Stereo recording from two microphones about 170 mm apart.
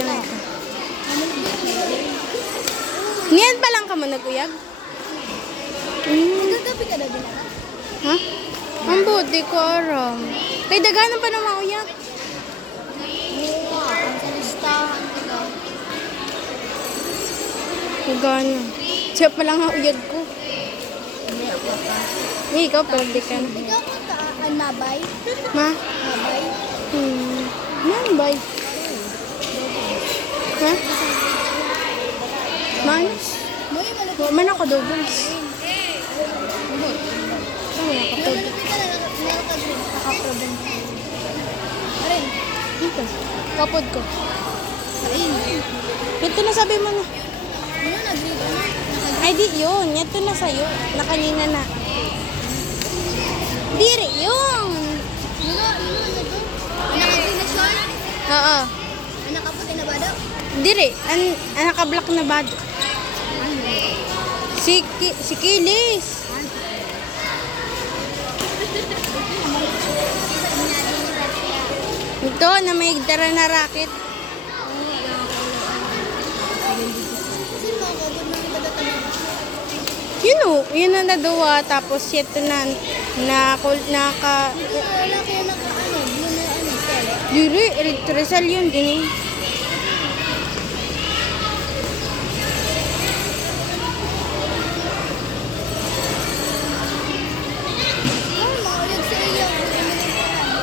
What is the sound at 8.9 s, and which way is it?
A child's voice, centre (ahead or behind).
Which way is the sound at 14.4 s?
35° left (ahead or behind).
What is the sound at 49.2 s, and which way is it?
Speech, 10° left (ahead or behind).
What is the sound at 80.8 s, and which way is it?
Speech, 5° right (ahead or behind).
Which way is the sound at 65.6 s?
25° left (ahead or behind).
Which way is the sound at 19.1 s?
10° left (ahead or behind).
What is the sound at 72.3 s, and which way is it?
Speech, 10° left (ahead or behind).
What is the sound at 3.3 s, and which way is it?
A child's voice, 5° right (ahead or behind).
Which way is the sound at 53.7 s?
15° left (ahead or behind).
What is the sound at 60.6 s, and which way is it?
Speech, 5° left (ahead or behind).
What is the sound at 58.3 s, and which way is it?
Speech, 10° left (ahead or behind).